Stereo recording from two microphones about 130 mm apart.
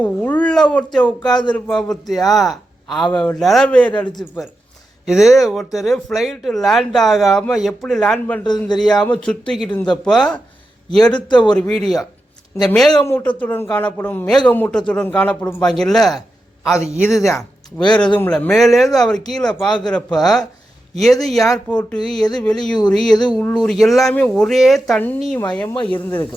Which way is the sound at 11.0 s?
35° left (ahead or behind).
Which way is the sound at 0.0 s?
10° left (ahead or behind).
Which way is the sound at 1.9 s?
Centre (ahead or behind).